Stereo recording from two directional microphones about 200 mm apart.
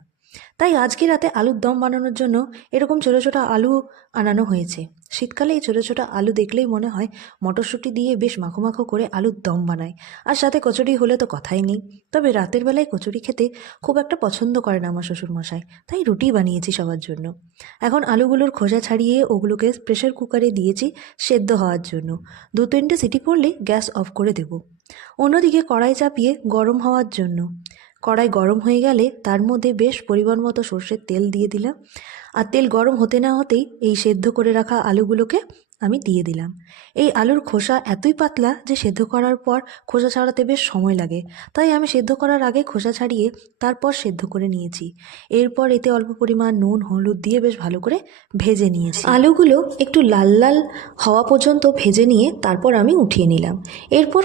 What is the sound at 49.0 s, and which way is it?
A woman's voice, 40° right (ahead or behind).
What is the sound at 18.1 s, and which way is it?
Speech, 45° right (ahead or behind).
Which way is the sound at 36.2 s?
45° right (ahead or behind).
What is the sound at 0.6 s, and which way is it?
A woman's voice, 40° right (ahead or behind).